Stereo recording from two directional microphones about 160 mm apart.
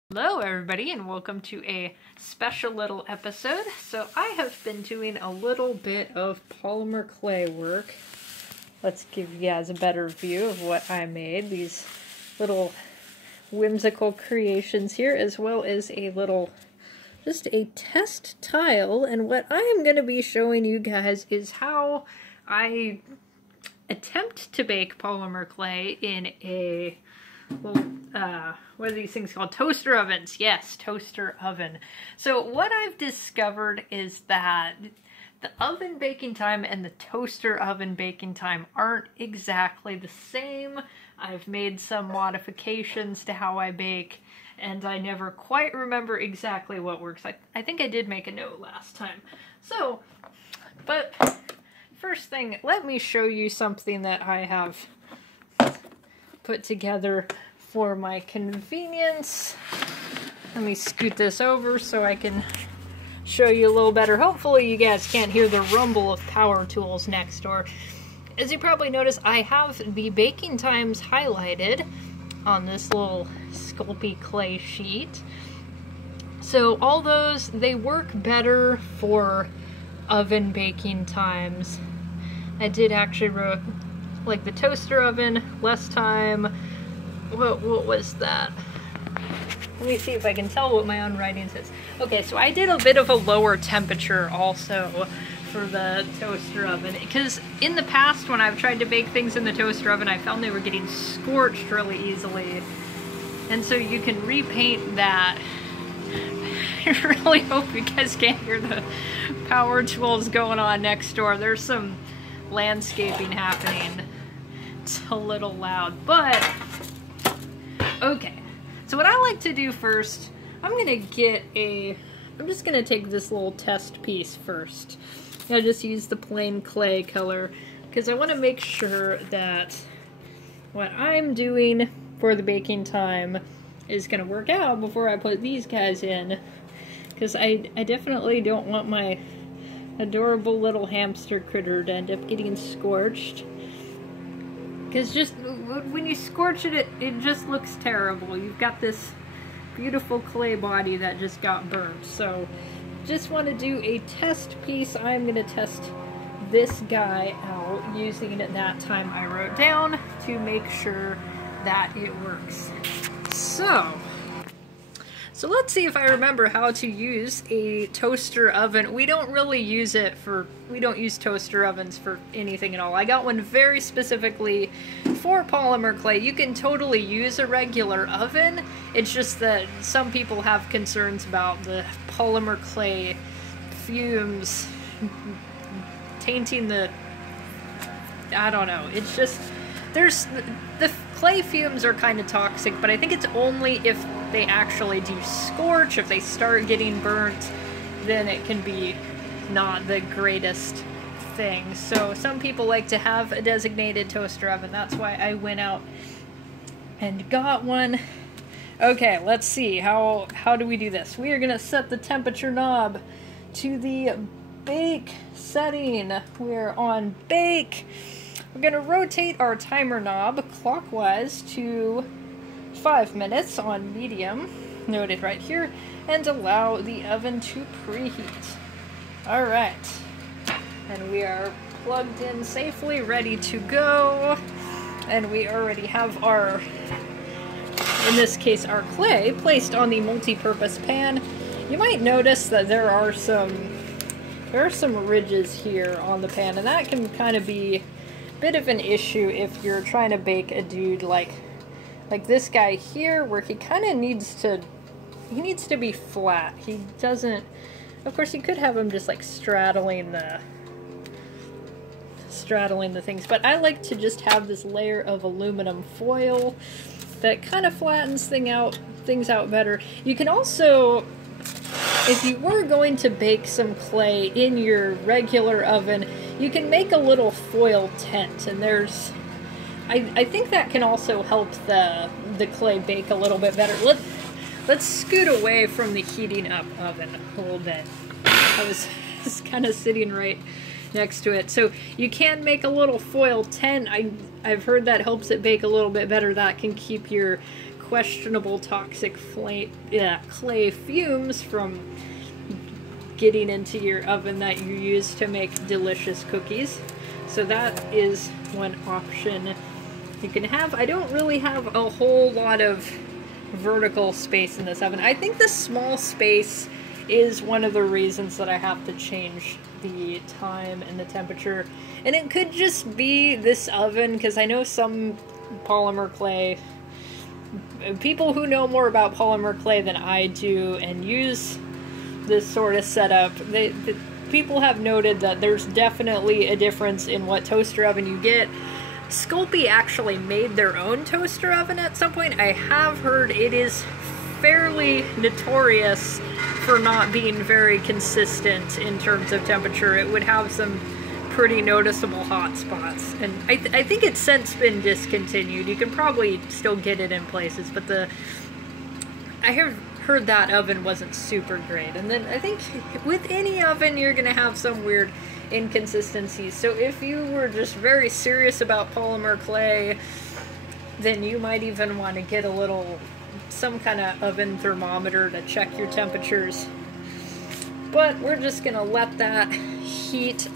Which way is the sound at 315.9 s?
20° right (ahead or behind).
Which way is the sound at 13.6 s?
40° left (ahead or behind).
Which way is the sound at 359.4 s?
20° right (ahead or behind).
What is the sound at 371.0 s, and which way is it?
Speech, 20° right (ahead or behind).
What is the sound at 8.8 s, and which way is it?
Speech, 55° left (ahead or behind).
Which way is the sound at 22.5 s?
10° left (ahead or behind).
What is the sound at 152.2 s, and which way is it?
Speech, 35° left (ahead or behind).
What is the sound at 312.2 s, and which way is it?
A woman's voice, 50° right (ahead or behind).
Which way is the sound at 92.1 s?
10° left (ahead or behind).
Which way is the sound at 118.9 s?
15° left (ahead or behind).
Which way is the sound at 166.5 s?
25° right (ahead or behind).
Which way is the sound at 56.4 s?
35° left (ahead or behind).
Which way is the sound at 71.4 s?
55° left (ahead or behind).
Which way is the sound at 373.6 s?
15° right (ahead or behind).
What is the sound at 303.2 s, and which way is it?
A woman's voice, 30° right (ahead or behind).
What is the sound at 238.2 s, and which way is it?
A woman's voice, 45° right (ahead or behind).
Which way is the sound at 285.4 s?
25° right (ahead or behind).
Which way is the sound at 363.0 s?
20° right (ahead or behind).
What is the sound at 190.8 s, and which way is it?
A woman's voice, 20° right (ahead or behind).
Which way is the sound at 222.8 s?
10° right (ahead or behind).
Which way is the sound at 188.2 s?
15° right (ahead or behind).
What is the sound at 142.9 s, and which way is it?
Speech, 45° left (ahead or behind).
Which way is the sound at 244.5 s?
55° right (ahead or behind).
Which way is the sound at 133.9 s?
45° left (ahead or behind).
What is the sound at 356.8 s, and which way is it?
Speech, 15° right (ahead or behind).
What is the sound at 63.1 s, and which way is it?
Speech, 30° left (ahead or behind).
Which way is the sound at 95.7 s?
5° left (ahead or behind).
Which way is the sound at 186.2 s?
20° right (ahead or behind).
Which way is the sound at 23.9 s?
10° left (ahead or behind).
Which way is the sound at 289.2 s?
25° right (ahead or behind).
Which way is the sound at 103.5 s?
10° left (ahead or behind).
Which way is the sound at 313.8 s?
50° right (ahead or behind).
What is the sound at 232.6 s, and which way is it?
Speech, 15° right (ahead or behind).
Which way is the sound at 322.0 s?
25° right (ahead or behind).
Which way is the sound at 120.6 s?
30° left (ahead or behind).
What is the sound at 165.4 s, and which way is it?
Speech, 30° right (ahead or behind).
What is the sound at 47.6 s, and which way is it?
A woman's voice, 10° left (ahead or behind).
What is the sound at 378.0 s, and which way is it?
Speech, 25° right (ahead or behind).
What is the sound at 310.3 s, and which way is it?
A woman's voice, 35° right (ahead or behind).